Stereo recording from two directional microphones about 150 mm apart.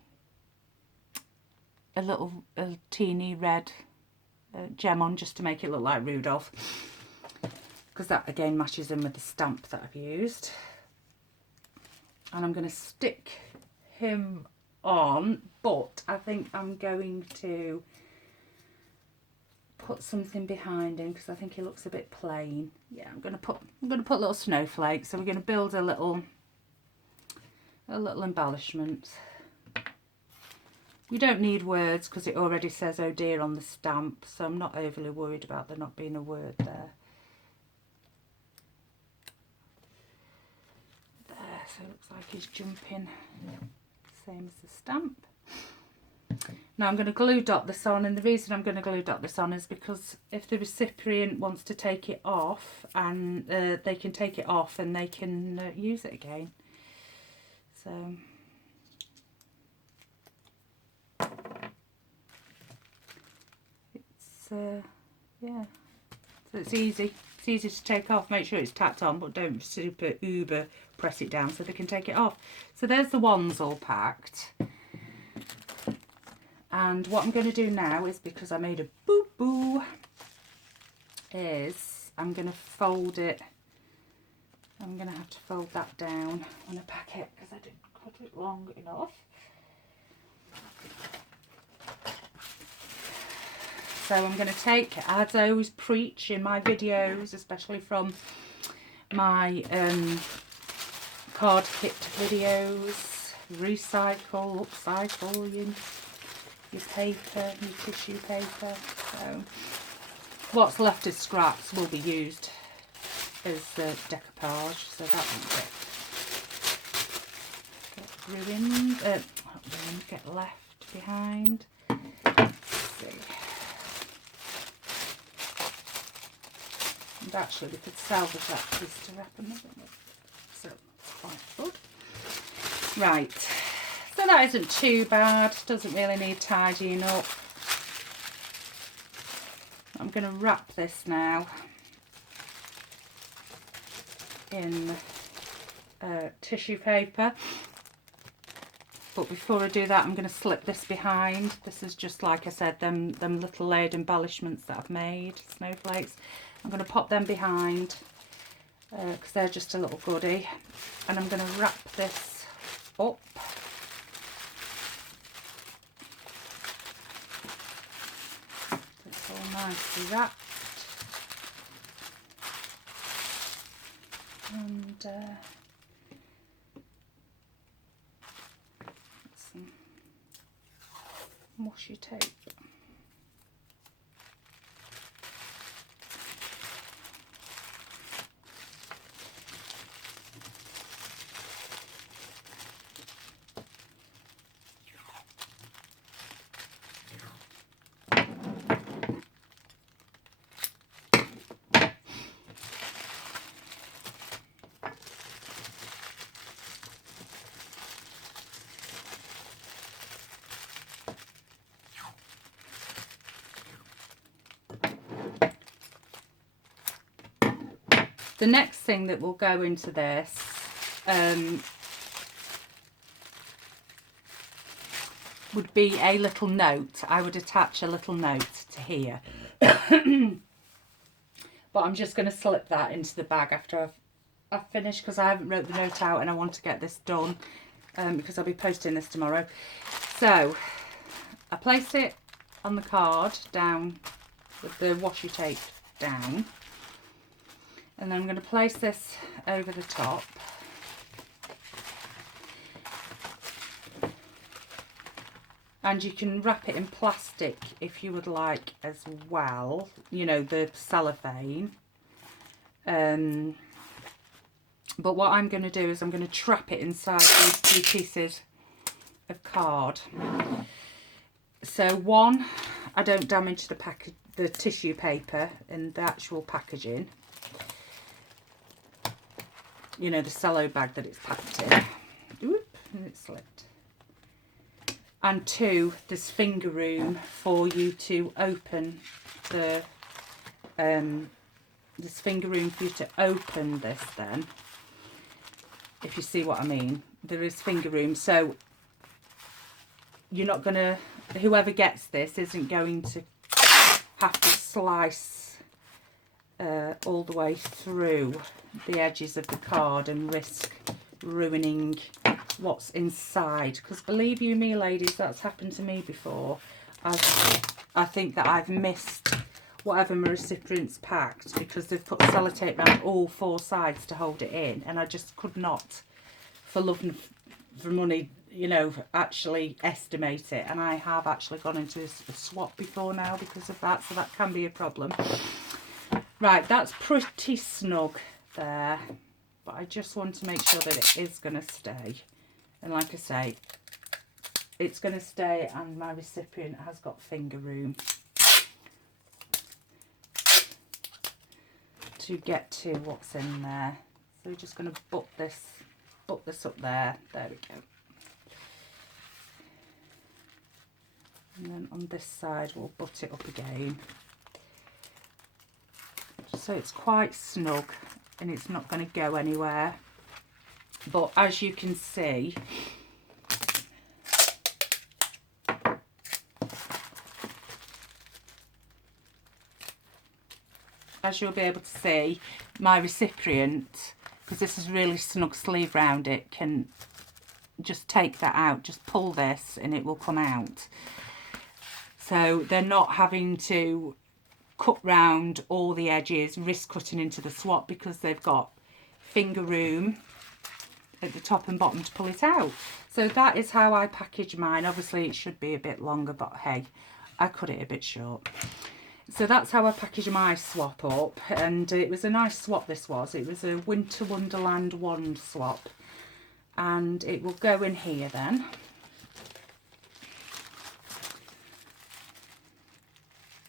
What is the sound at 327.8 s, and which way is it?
Speech, 35° right (ahead or behind).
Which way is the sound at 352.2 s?
35° right (ahead or behind).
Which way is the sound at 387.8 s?
35° right (ahead or behind).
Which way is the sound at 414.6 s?
35° right (ahead or behind).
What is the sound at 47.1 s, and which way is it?
Speech, 25° right (ahead or behind).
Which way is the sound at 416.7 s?
25° right (ahead or behind).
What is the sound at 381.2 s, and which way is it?
Speech, 40° right (ahead or behind).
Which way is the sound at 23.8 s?
30° right (ahead or behind).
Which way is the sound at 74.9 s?
30° right (ahead or behind).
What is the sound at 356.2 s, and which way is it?
Speech, 30° right (ahead or behind).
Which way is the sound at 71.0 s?
45° right (ahead or behind).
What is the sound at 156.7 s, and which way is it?
Speech, 30° right (ahead or behind).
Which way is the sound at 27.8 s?
30° right (ahead or behind).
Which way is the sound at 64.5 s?
20° right (ahead or behind).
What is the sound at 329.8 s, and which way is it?
Speech, 40° right (ahead or behind).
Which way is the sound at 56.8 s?
35° right (ahead or behind).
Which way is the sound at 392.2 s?
40° right (ahead or behind).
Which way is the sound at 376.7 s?
15° left (ahead or behind).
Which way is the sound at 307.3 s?
10° right (ahead or behind).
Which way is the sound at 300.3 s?
30° right (ahead or behind).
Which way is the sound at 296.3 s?
35° right (ahead or behind).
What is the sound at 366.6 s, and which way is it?
Speech, 30° right (ahead or behind).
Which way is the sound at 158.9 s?
35° right (ahead or behind).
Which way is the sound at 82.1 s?
30° right (ahead or behind).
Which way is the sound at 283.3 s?
25° right (ahead or behind).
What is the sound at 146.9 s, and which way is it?
Speech, 40° right (ahead or behind).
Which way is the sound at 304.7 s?
30° right (ahead or behind).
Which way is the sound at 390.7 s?
35° right (ahead or behind).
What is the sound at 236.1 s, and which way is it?
Speech, 30° right (ahead or behind).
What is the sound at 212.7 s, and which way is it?
Crumpling, 5° left (ahead or behind).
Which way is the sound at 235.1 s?
35° right (ahead or behind).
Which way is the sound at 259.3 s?
25° right (ahead or behind).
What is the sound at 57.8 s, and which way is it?
Speech, 35° right (ahead or behind).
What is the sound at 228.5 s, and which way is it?
Cough, 40° right (ahead or behind).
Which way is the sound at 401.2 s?
50° right (ahead or behind).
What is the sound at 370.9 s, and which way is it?
Speech, 40° right (ahead or behind).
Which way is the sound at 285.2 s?
30° right (ahead or behind).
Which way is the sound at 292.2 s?
30° right (ahead or behind).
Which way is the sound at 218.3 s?
30° right (ahead or behind).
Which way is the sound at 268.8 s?
40° right (ahead or behind).